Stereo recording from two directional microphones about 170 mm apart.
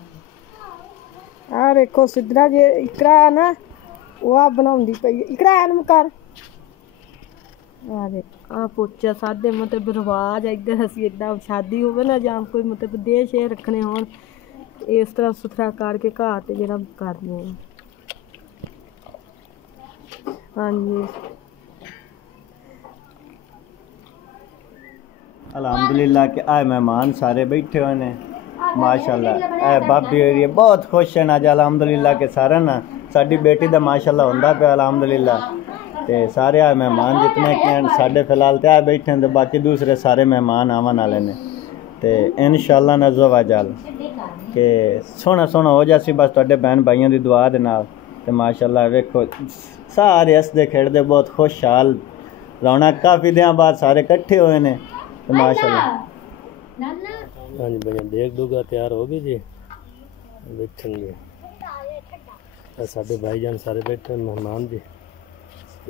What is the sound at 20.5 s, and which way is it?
Speech, 25° left (ahead or behind).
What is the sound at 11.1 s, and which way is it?
Speech, 15° left (ahead or behind).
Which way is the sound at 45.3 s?
10° left (ahead or behind).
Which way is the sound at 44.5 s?
30° left (ahead or behind).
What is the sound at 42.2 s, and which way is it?
Speech, 20° left (ahead or behind).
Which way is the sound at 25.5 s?
10° left (ahead or behind).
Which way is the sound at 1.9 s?
15° left (ahead or behind).